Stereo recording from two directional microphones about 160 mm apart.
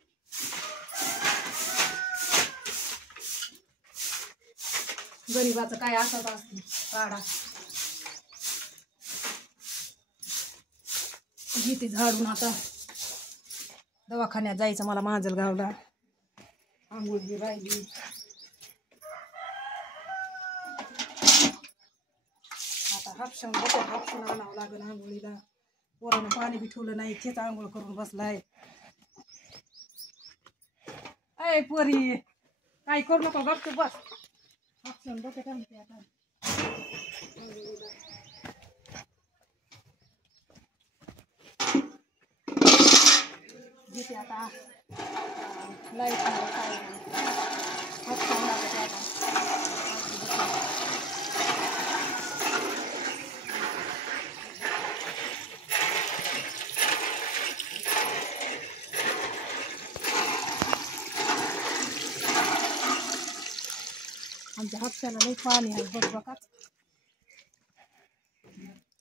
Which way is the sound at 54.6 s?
10° left (ahead or behind).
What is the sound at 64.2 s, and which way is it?
Water, 20° left (ahead or behind).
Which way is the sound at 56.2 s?
55° left (ahead or behind).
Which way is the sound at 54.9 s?
25° left (ahead or behind).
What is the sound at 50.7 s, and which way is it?
Toilet flush, 30° left (ahead or behind).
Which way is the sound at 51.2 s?
Centre (ahead or behind).